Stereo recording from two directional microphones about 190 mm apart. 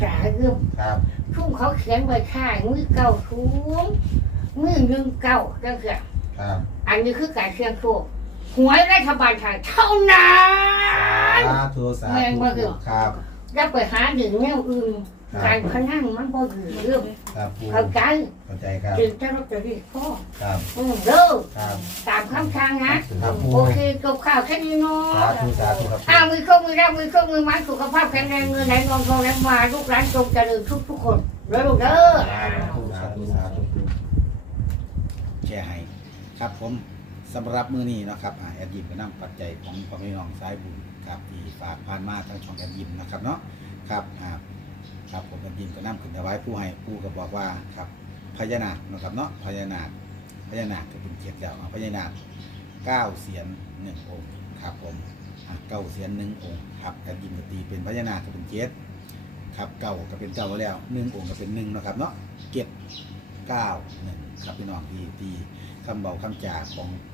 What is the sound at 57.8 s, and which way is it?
A man's voice, 35° right (ahead or behind).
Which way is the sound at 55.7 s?
35° right (ahead or behind).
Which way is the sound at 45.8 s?
35° right (ahead or behind).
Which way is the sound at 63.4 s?
35° right (ahead or behind).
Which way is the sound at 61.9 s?
40° right (ahead or behind).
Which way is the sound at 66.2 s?
35° right (ahead or behind).